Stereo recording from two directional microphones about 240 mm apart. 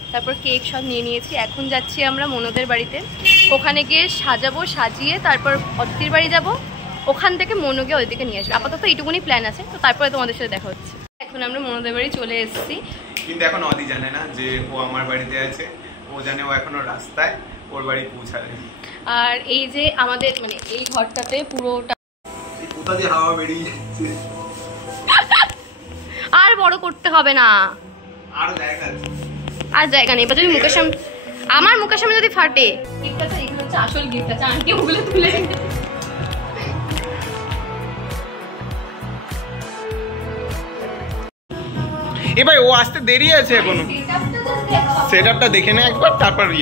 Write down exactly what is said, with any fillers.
তারপর কেক সব নিয়ে নিয়েছি। এখন যাচ্ছি আমরা মনোদের বাড়িতে, ওখানে গিয়ে সাজাবো, সাজিয়ে তারপর অদিতির বাড়ি যাব, ওখান থেকে মনোকে ওদিকে নিয়ে আসবো। আপাতত এইটুকুনি প্ল্যান আছে, তো তারপরে তোমাদের সাথে দেখা হচ্ছে। এখন আমরা মনোদের বাড়ি চলে এসেছি, কিন্তু এখন অদি জানে না যে ও আমার বাড়িতে আছে, ও জানে ও এখনো রাস্তায় ওর বাড়ি পৌঁছাবে। আর এই যে আমাদের মানে এই ঘরটাতে পুরোটা কোথা দিয়ে হাওয়া বেরিয়ে যাচ্ছে, আর বড় করতে হবে না, আর জায়গা আছে, আর জায়গা নেই। যদি মুখের সামনে আমার মুখের সামনে যদি ফাটে, গিফট আছে, এগুলো হচ্ছে আসল গিফট আছে, আন্টি ওগুলো তুলে রেখে এ ভাই ও আসতে দেরি আছে এখনো, সেটআপটা দেখে না একবার, তারপর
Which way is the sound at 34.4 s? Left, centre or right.
Centre.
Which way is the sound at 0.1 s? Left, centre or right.
Centre.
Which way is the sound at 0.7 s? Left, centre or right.
Left.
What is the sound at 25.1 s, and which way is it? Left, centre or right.
Music, centre.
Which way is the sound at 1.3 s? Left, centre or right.
Centre.